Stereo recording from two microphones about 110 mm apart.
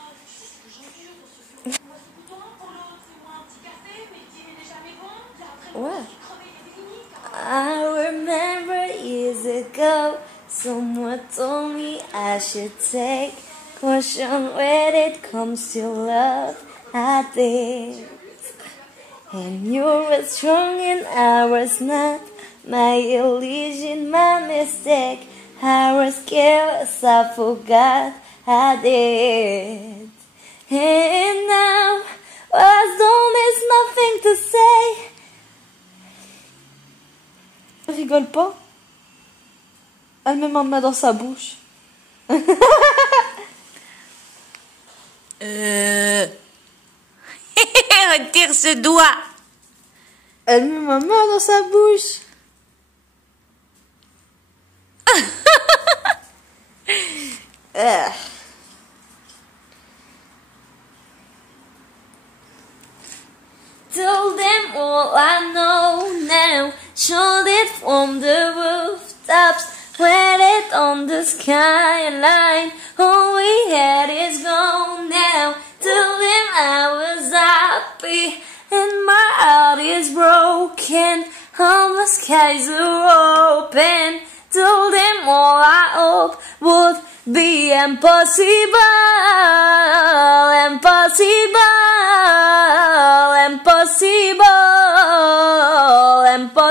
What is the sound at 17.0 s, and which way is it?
Female singing, 15° left (ahead or behind).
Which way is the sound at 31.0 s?
25° left (ahead or behind).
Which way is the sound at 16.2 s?
20° left (ahead or behind).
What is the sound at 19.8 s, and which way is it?
Singing, 20° left (ahead or behind).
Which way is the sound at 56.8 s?
20° left (ahead or behind).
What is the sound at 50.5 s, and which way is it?
A woman's voice, 20° left (ahead or behind).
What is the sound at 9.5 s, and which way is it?
Female singing, centre (ahead or behind).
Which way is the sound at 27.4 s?
5° left (ahead or behind).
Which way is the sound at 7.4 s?
10° left (ahead or behind).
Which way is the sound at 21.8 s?
30° left (ahead or behind).